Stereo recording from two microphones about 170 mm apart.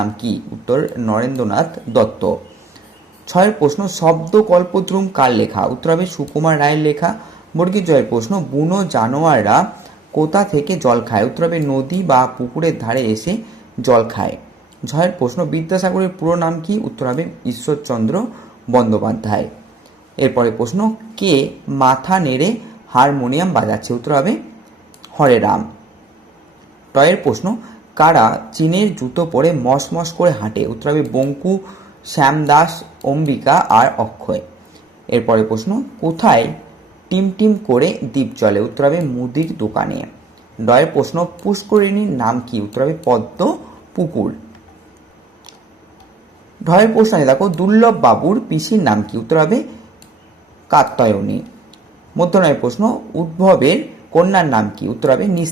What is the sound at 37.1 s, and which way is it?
Speech, 20° right (ahead or behind).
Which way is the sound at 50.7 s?
25° right (ahead or behind).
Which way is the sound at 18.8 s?
20° right (ahead or behind).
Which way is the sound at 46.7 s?
20° right (ahead or behind).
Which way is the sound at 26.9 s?
20° right (ahead or behind).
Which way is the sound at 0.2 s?
25° right (ahead or behind).